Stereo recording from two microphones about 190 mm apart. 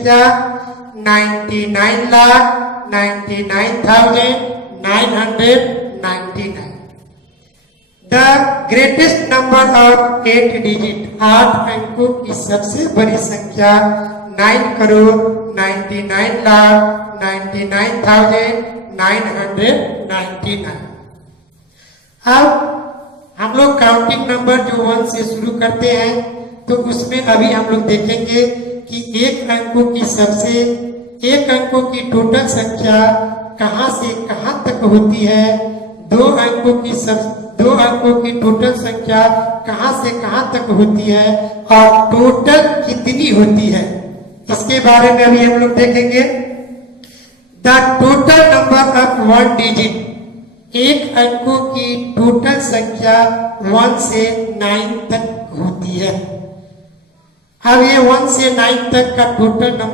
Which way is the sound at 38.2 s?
60° left (ahead or behind).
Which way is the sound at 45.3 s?
55° left (ahead or behind).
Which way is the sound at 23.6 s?
60° left (ahead or behind).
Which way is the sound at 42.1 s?
60° left (ahead or behind).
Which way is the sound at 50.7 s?
60° left (ahead or behind).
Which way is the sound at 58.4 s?
60° left (ahead or behind).